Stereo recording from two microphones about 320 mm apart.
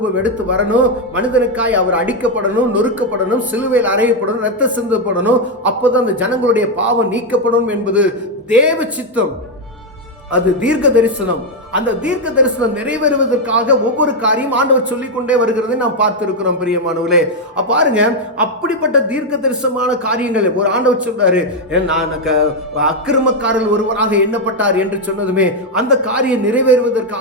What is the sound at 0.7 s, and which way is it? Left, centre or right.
A man's voice, centre.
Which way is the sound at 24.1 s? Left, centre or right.
Centre.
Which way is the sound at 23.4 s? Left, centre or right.
Right.